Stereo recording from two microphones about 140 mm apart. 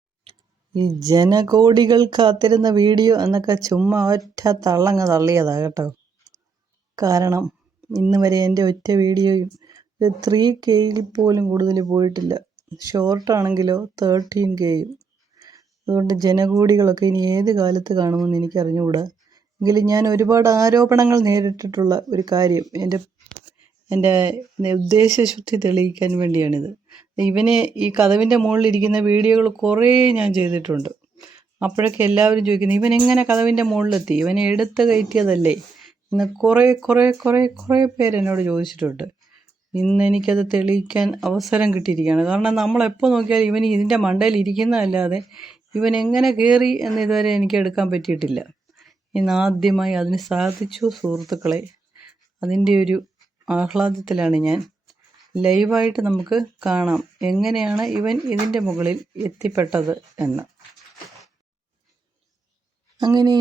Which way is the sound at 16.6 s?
25° right (ahead or behind).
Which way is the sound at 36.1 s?
Centre (ahead or behind).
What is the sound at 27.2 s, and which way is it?
Speech, 5° right (ahead or behind).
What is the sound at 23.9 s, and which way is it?
Speech, 15° right (ahead or behind).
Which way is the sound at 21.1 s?
25° right (ahead or behind).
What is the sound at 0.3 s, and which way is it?
Speech, 30° right (ahead or behind).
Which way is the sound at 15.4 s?
25° right (ahead or behind).